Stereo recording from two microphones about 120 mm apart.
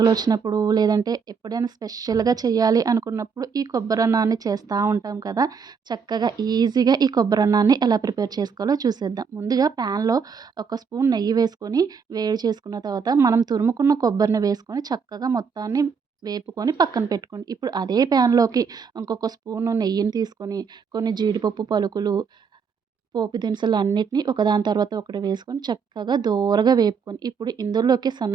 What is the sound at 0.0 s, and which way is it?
Speech, 35° right (ahead or behind).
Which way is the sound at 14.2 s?
30° right (ahead or behind).